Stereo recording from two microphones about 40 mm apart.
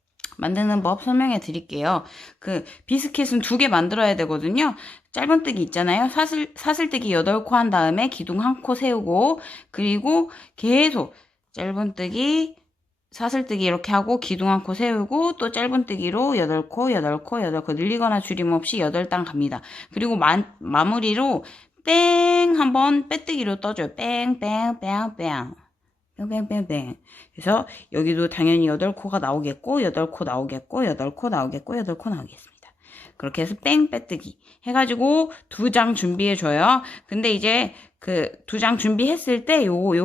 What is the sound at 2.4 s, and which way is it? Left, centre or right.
A woman's voice, left.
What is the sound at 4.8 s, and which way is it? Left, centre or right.
A woman's voice, left.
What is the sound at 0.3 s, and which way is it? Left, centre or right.
Speech, left.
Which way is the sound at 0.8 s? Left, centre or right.
Left.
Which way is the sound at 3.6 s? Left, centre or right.
Centre.